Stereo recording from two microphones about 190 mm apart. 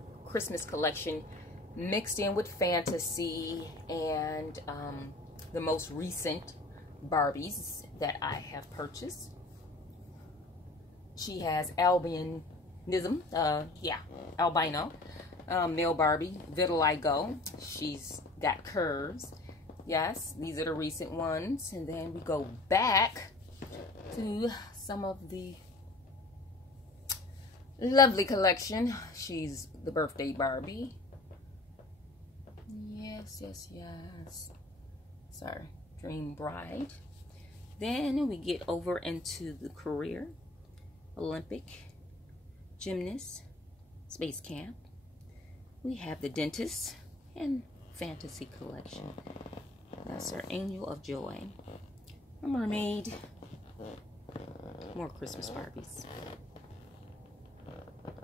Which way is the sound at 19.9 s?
15° left (ahead or behind).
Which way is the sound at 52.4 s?
5° left (ahead or behind).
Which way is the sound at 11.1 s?
20° left (ahead or behind).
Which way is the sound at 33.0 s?
20° left (ahead or behind).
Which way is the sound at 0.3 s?
15° left (ahead or behind).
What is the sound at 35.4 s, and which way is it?
Speech, 20° left (ahead or behind).